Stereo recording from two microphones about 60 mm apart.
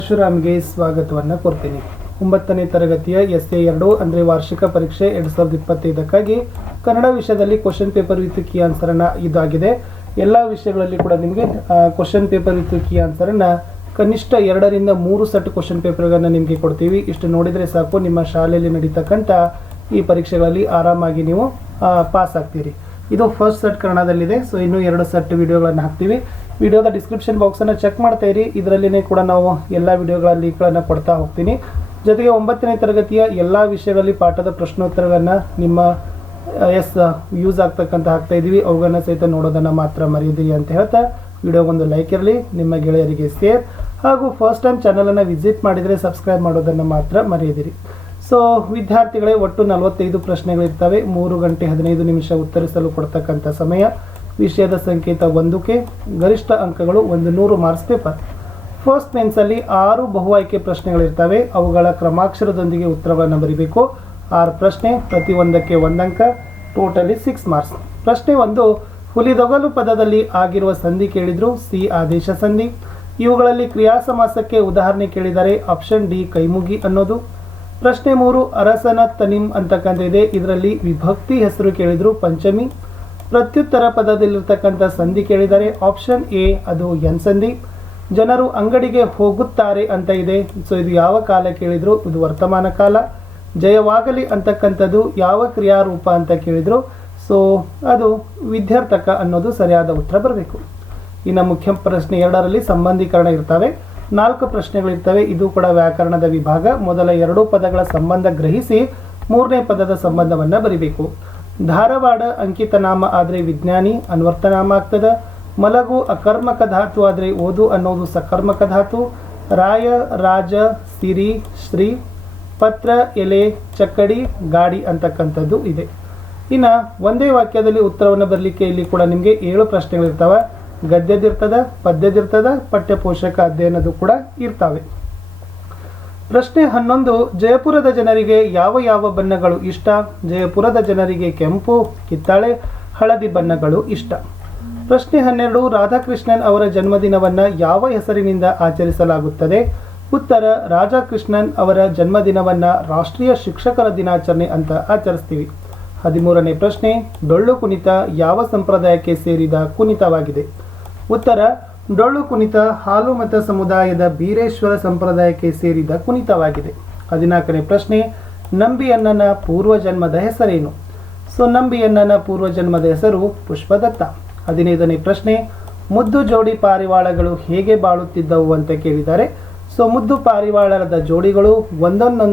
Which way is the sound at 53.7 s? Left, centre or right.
Centre.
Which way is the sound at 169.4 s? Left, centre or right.
Centre.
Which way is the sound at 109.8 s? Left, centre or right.
Centre.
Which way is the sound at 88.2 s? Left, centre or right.
Centre.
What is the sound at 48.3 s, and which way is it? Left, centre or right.
Speech, centre.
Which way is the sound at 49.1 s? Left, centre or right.
Centre.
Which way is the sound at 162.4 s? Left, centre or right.
Right.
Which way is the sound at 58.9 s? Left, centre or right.
Centre.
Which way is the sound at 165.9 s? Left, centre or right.
Centre.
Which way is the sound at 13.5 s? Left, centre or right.
Centre.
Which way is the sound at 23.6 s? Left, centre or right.
Centre.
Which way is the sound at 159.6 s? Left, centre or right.
Centre.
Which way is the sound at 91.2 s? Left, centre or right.
Centre.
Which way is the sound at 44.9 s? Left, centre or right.
Centre.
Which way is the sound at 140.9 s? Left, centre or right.
Centre.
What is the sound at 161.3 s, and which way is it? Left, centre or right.
Speech, centre.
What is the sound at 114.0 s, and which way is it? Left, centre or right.
Speech, centre.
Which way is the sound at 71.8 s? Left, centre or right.
Centre.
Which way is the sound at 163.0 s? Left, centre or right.
Centre.